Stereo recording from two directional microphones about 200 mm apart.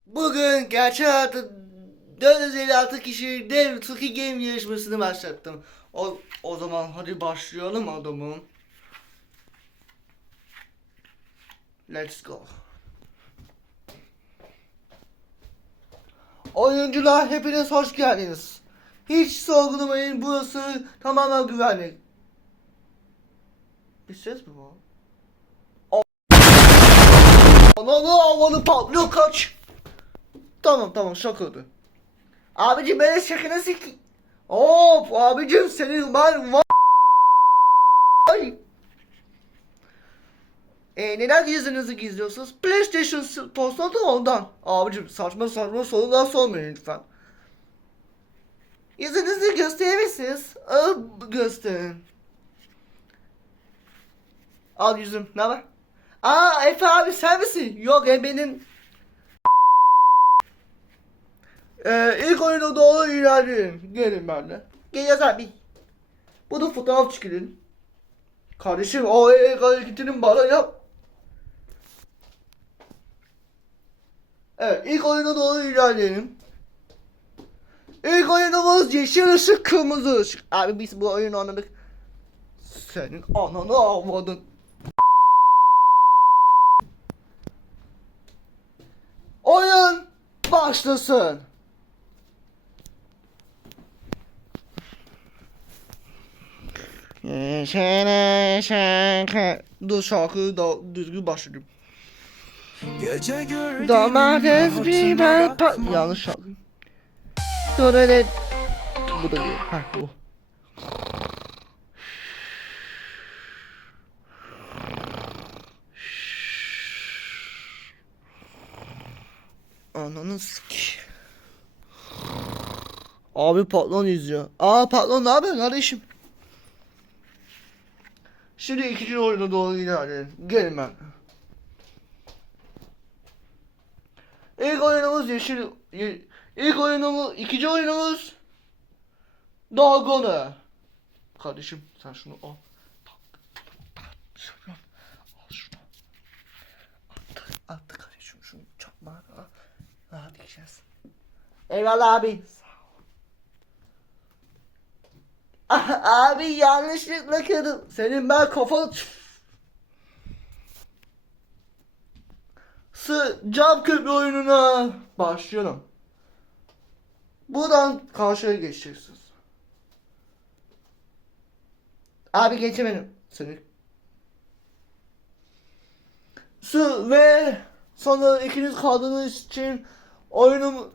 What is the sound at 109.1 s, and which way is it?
Speech, centre (ahead or behind).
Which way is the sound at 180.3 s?
Centre (ahead or behind).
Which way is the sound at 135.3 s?
Centre (ahead or behind).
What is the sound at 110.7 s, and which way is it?
Snoring, 5° left (ahead or behind).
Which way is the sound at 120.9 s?
Centre (ahead or behind).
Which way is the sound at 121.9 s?
5° left (ahead or behind).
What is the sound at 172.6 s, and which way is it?
Speech, 5° left (ahead or behind).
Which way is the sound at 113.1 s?
Centre (ahead or behind).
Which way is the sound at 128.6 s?
Centre (ahead or behind).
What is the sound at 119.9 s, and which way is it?
Speech, 10° left (ahead or behind).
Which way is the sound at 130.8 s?
5° left (ahead or behind).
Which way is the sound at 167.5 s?
20° left (ahead or behind).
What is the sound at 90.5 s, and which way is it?
Speech, 25° left (ahead or behind).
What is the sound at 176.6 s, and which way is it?
Speech, 30° left (ahead or behind).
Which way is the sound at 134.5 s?
5° left (ahead or behind).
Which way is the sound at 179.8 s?
15° left (ahead or behind).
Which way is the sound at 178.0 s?
15° left (ahead or behind).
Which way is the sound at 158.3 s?
10° left (ahead or behind).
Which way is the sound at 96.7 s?
10° right (ahead or behind).